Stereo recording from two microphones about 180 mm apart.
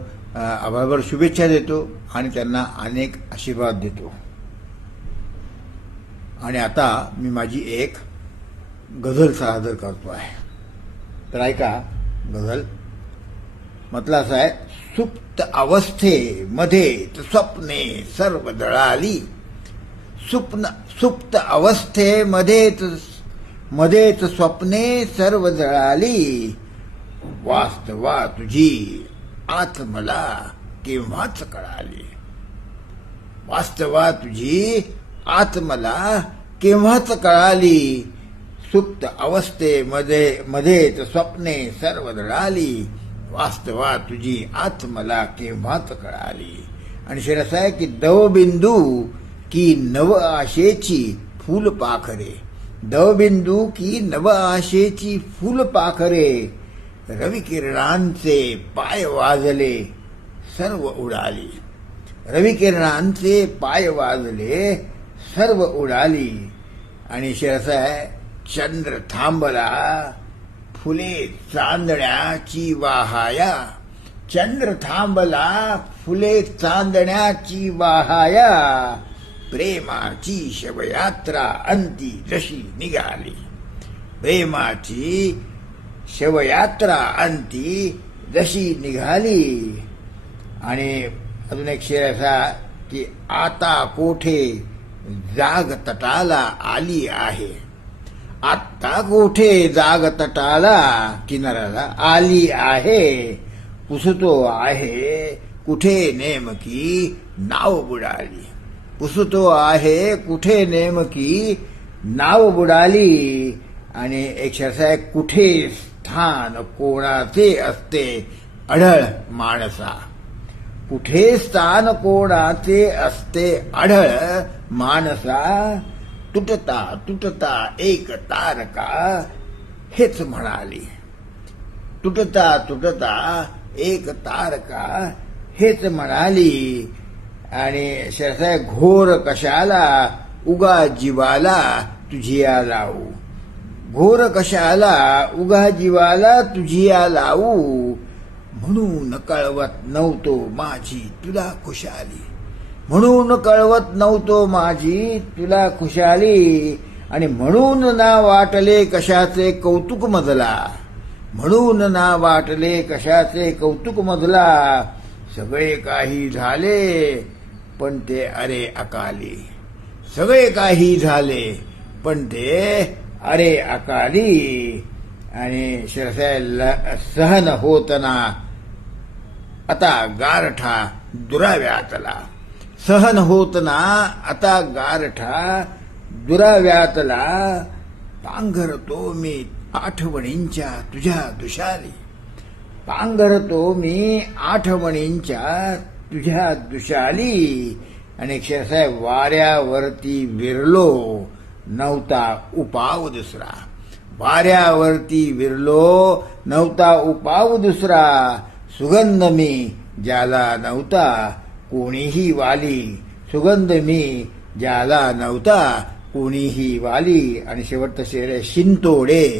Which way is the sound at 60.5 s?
Centre (ahead or behind).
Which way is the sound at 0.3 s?
Centre (ahead or behind).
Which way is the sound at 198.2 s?
Centre (ahead or behind).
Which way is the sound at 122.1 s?
10° right (ahead or behind).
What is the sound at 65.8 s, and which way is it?
A man's voice, 10° right (ahead or behind).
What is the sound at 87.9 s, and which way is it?
A man's voice, 5° right (ahead or behind).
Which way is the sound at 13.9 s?
5° right (ahead or behind).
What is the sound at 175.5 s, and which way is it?
A man's voice, 10° right (ahead or behind).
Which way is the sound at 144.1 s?
5° right (ahead or behind).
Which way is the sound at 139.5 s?
10° right (ahead or behind).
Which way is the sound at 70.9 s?
10° left (ahead or behind).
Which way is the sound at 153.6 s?
Centre (ahead or behind).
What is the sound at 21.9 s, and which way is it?
A man's voice, centre (ahead or behind).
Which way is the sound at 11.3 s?
5° right (ahead or behind).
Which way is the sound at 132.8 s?
10° left (ahead or behind).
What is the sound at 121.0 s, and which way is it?
Speech, 10° right (ahead or behind).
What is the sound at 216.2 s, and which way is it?
Mantra, centre (ahead or behind).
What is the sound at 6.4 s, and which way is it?
A man's voice, centre (ahead or behind).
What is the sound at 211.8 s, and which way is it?
A man's voice, 5° right (ahead or behind).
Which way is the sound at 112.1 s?
10° right (ahead or behind).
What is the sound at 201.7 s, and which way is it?
Mantra, 10° right (ahead or behind).